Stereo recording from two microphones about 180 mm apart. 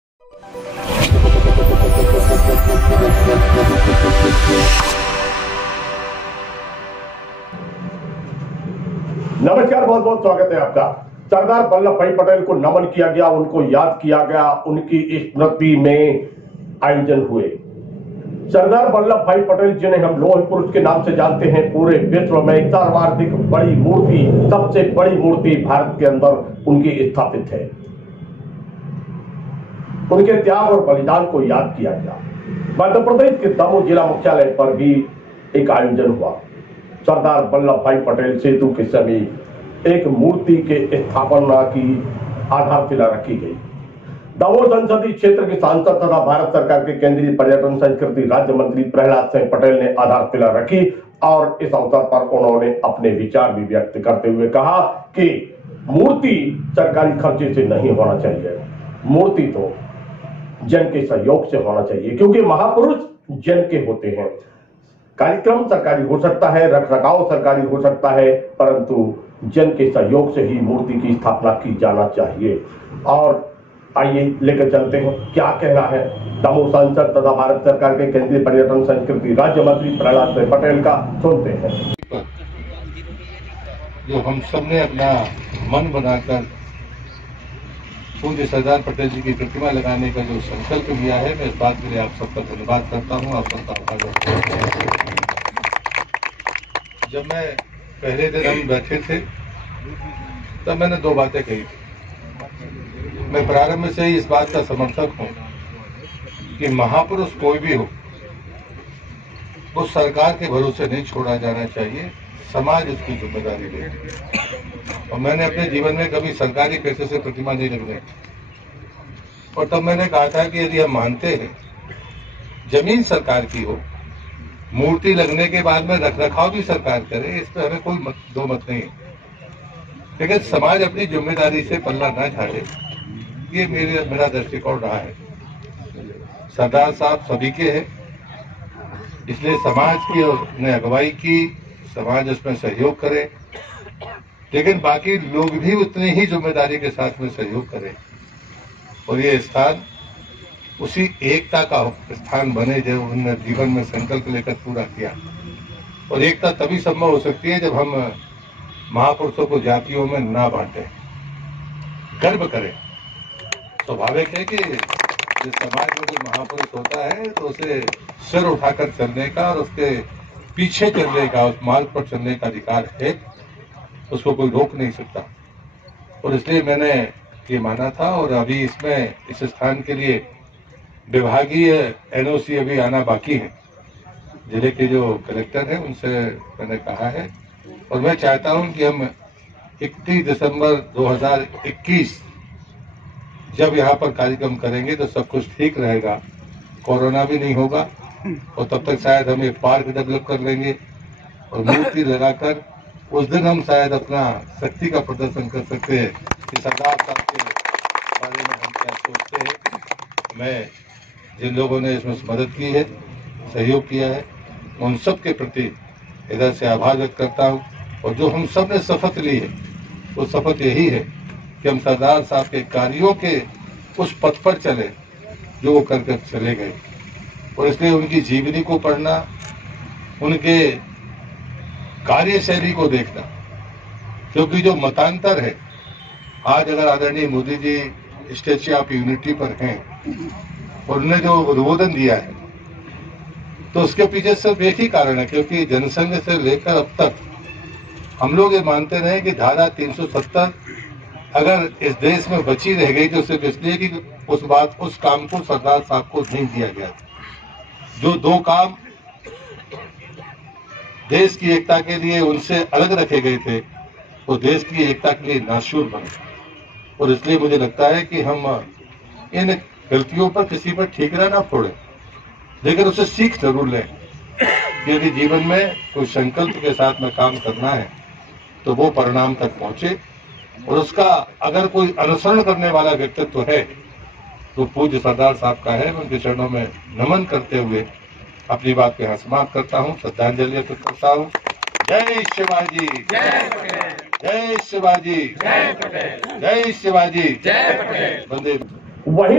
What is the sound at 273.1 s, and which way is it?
Speech, 15° right (ahead or behind).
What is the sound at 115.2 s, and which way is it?
A man's voice, 40° right (ahead or behind).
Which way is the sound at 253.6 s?
40° right (ahead or behind).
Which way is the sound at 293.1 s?
80° right.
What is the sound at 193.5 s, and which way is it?
A man's voice, 40° right (ahead or behind).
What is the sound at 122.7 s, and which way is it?
A man's voice, 35° right (ahead or behind).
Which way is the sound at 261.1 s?
40° right (ahead or behind).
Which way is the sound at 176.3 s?
35° right (ahead or behind).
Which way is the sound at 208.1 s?
45° right (ahead or behind).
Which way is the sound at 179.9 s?
40° right (ahead or behind).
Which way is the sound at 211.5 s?
40° right (ahead or behind).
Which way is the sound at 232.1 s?
40° right (ahead or behind).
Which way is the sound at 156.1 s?
40° right (ahead or behind).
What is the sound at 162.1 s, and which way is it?
A man's voice, 40° right (ahead or behind).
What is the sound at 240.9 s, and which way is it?
A man's voice, 45° right (ahead or behind).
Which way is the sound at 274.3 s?
40° right (ahead or behind).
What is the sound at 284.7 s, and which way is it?
A man's voice, 40° right (ahead or behind).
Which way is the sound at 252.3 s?
35° right (ahead or behind).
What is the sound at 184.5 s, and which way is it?
A man's voice, 35° right (ahead or behind).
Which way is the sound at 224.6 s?
40° right (ahead or behind).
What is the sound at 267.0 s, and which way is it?
A man's voice, 40° right (ahead or behind).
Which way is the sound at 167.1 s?
70° right (ahead or behind).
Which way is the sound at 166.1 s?
85° right.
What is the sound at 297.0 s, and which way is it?
A man's voice, 40° right (ahead or behind).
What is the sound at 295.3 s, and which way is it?
Speech, 20° right (ahead or behind).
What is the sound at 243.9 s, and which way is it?
Speech, 40° right (ahead or behind).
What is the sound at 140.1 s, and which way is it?
A man's voice, 45° right (ahead or behind).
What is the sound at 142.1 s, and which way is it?
A man's voice, 45° right (ahead or behind).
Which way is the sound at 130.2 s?
40° right (ahead or behind).